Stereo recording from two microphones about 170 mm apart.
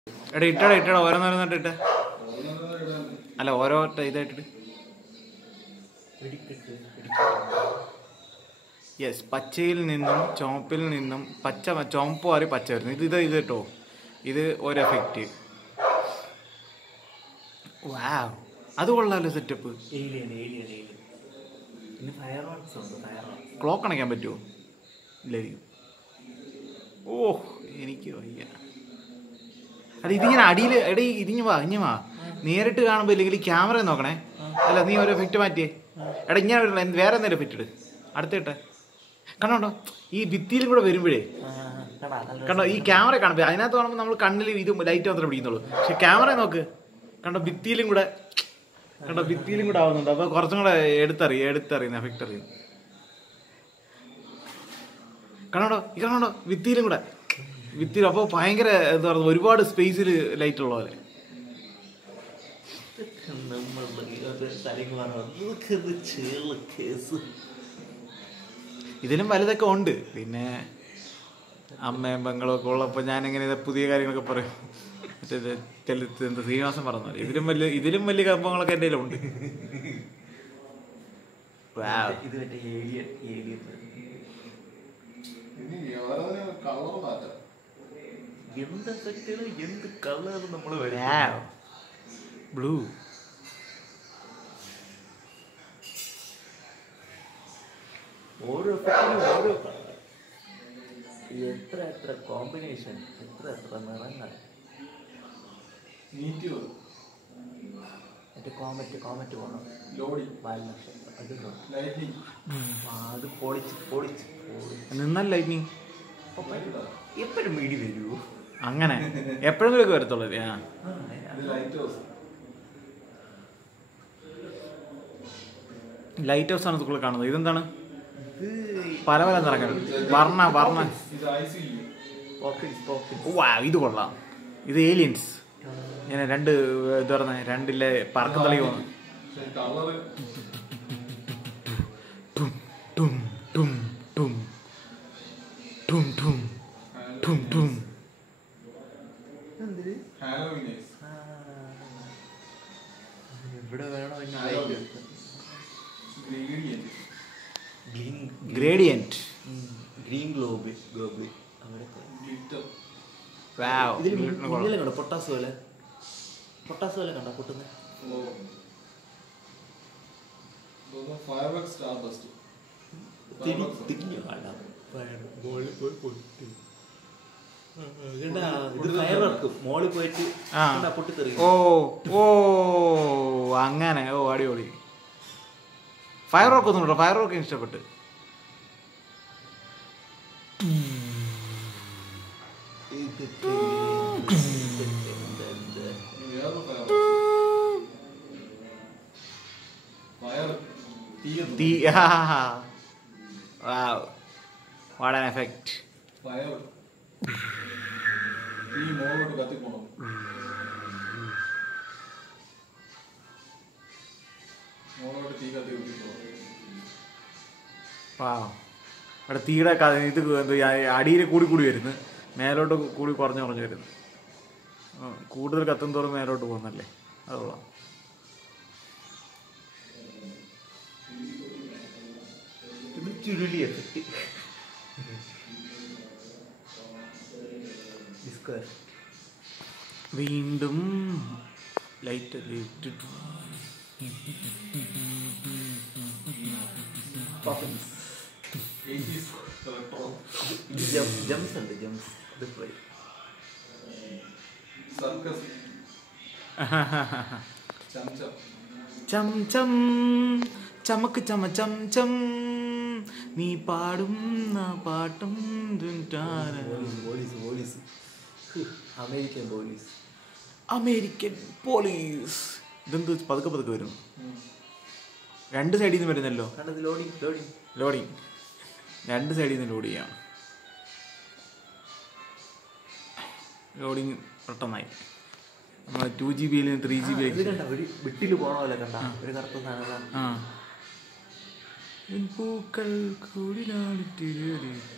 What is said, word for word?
എടാ ഇട്ടടാ ഇട്ടടാ ഓരോന്നോരോന്നിട്ട് ഇട്ട അല്ല ഓരോ ഇതായിട്ടിട്ട് യെസ് പച്ചയിൽ നിന്നും ചുവപ്പിൽ നിന്നും പച്ച ചുവപ്പ് മാറി പച്ച വരുന്നു. ഇത് ഇത് ഇത് കേട്ടോ ഇത് ഒരു എഫക്റ്റ്. വാവ് അത് കൊള്ളാമല്ലോ സെറ്റപ്പ്. ക്ലോക്ക് അണയ്ക്കാൻ പറ്റുമോ? ഇല്ലായിരിക്കും. ഓ എനിക്ക് വയ്യ. അത് ഇതിങ്ങനെ അടിയിൽ എടീ ഇതിഞ്ഞു വാ ഇഞ്ഞു വാ നേരിട്ട് കാണുമ്പോൾ ഇല്ലെങ്കിൽ ക്യാമറ നോക്കണേ. അല്ല നീ ഒരു എഫക്റ്റ് മാറ്റിയേ. എടാ ഇങ്ങനെ വരില്ല വേറെ എന്തെങ്കിലും എഫക്റ്റ് ഇട് അടുത്തിട്ടെ. കണ്ടോ ഈ ഭിത്തിയിലും കൂടെ വരുമ്പോഴേ കണ്ടോ ഈ ക്യാമറ കാണുമ്പോൾ അതിനകത്ത് കാണുമ്പോൾ നമ്മൾ കണ്ണിൽ ഇത് ലൈറ്റ് മാത്രമേ പിടിക്കുന്നുള്ളൂ. പക്ഷെ ക്യാമറ നോക്ക് കണ്ടോ ഭിത്തിയിലും കൂടെ കണ്ടോ ഭിത്തിയിലും കൂടെ ആവുന്നുണ്ട്. അപ്പോൾ കുറച്ചും കൂടെ എടുത്തറിയും എടുത്തറിയുന്ന എഫക്റ്റ് അറിയും. കണ്ടോ ഈ കണ്ടോ ഭിത്തിയിലും കൂടെ ഭിത്തിയിൽ. അപ്പോൾ ഭയങ്കര എന്താ പറയുക ഒരുപാട് സ്പേസിൽ ലൈറ്റ് ഉള്ള പോലെ. ഇതിലും വലുതൊക്കെ ഉണ്ട്. പിന്നെ അമ്മയും പെങ്ങളും ഒക്കെ ഉള്ളപ്പോൾ ഞാനെങ്ങനെ പുതിയ കാര്യങ്ങളൊക്കെ പറയും. മറ്റേ എന്താ ശ്രീനിവാസൻ പറഞ്ഞാൽ ഇതിലും വലിയ ഇതിലും വലിയ സംഭവങ്ങളൊക്കെ എൻ്റെ കയ്യിലുണ്ട്. ബ്ലൂ ഓരോ ഓരോ എത്ര എത്ര കോമ്പിനേഷൻ എത്ര എത്ര നിറങ്ങൾ. മറ്റേ കോമറ്റ് കോമറ്റ് പോകണം അത് പൊളിച്ച് പൊളിച്ച് നിന്നാൽ ലൈറ്റിനിങ് എപ്പോഴും വീടി വരുമോ? അങ്ങനെ എപ്പോഴെങ്കിലും വരത്തുള്ളൂ. ആ ലൈറ്റ് ഹൗസ് ആണ് സ്കൂളിൽ കാണുന്നത്. ഇതെന്താണ്? പല പല നിറങ്ങൾ വർണ്ണ വർണ്ണ. ഇത് കൊള്ളാം. ഇത് ഏലിയൻസ്. ഞാൻ രണ്ട് ഇത് പറഞ്ഞ രണ്ടിലെ പറക്കം തളി പോകുന്നു. ഗ്രേഡിയന്റ് ഗ്രീൻ ഗ്ലോബ് ഗ്ലോബ് കണ്ടോ പൊട്ടാസ് പോലെ പൊട്ടാസ് പോലെ കണ്ടോ പൊട്ടുന്നത്. ഓ ഓ അങ്ങനെ ഓ അടിപൊളി. ഫയർ റോക്ക് ഒന്നും കേട്ടോ. ഫയർ റോക്ക് ഇഷ്ടപ്പെട്ട്. Wow, what an effect. Fire. ഈ മോളോട് കത്തി പോണം. മോളോട് തീ കത്തി പോണം. Wow. അവിടെ തീയുടെ ഇത് അടിയിൽ കൂടി കൂടി വരുന്നു. മേലോട്ട് കൂടി കുറഞ്ഞു കുറഞ്ഞു വരുന്നു. കൂടുതൽ കത്തും തോറും മേലോട്ട് പോകുന്നല്ലേ. അതുള്ള ചുരുളി എഫക്റ്റ്. വീണ്ടും ലൈറ്റ് ജംസ് ഉണ്ട് ജംസ് ചം ചം ചമക്ക് ചമ ചം ചം നീ പാടും പാട്ടും അമേരിക്കൻ പോലീസ് അമേരിക്കൻ പോലീസ്. ഇതെന്ത് പതുക്കെ പതുക്കെ വരും. രണ്ട് സൈഡിൽ നിന്ന് വരുന്നല്ലോ. ലോഡിങ് രണ്ട് സൈഡിൽ നിന്ന് ലോഡ് ചെയ്യാം. ലോഡിങ് പെട്ടെന്നായി. നമ്മൾ ടു ജി ബിയിൽ നിന്ന് ത്രീ ജി ബി വിട്ടിൽ പോകണമല്ലോ. കണ്ട ഒരു കറുത്ത സാധനം. പൂക്കൾ കൂടിനാണ്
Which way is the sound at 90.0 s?
15° right (ahead or behind).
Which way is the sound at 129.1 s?
10° left (ahead or behind).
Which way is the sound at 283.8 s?
10° left (ahead or behind).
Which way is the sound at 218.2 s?
15° left (ahead or behind).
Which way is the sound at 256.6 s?
10° left (ahead or behind).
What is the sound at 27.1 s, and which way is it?
Speech, centre (ahead or behind).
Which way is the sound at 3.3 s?
Centre (ahead or behind).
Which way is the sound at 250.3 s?
10° left (ahead or behind).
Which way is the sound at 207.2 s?
10° left (ahead or behind).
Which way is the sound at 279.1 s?
10° left (ahead or behind).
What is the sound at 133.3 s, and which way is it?
A man's voice, 10° left (ahead or behind).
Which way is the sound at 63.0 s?
20° right (ahead or behind).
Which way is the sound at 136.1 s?
10° left (ahead or behind).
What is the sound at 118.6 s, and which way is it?
A man's voice, 10° left (ahead or behind).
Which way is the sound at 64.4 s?
40° right (ahead or behind).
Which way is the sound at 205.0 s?
Centre (ahead or behind).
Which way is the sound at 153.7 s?
10° right (ahead or behind).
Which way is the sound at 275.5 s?
10° left (ahead or behind).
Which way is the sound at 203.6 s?
Centre (ahead or behind).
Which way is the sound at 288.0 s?
20° right (ahead or behind).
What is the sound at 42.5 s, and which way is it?
Speech, centre (ahead or behind).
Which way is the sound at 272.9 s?
10° left (ahead or behind).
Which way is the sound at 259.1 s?
10° left (ahead or behind).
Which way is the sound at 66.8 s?
20° right (ahead or behind).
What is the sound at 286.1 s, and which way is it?
Speech, 10° left (ahead or behind).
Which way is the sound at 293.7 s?
15° left (ahead or behind).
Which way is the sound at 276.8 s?
20° right (ahead or behind).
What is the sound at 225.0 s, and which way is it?
Speech, 15° left (ahead or behind).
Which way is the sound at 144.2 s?
10° left (ahead or behind).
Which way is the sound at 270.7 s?
10° left (ahead or behind).